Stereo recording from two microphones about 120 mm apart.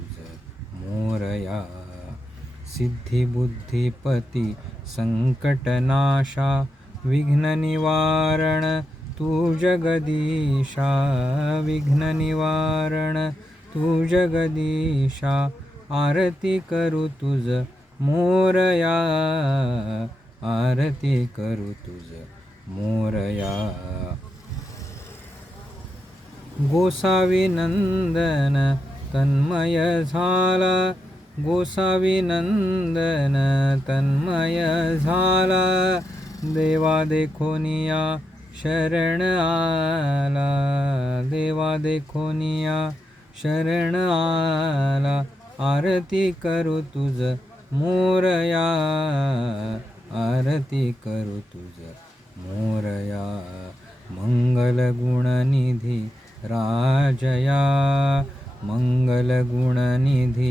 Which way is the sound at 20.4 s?
Centre (ahead or behind).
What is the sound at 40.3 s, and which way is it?
Mantra, 10° right (ahead or behind).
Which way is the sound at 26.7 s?
Centre (ahead or behind).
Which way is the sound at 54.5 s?
Centre (ahead or behind).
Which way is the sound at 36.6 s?
5° right (ahead or behind).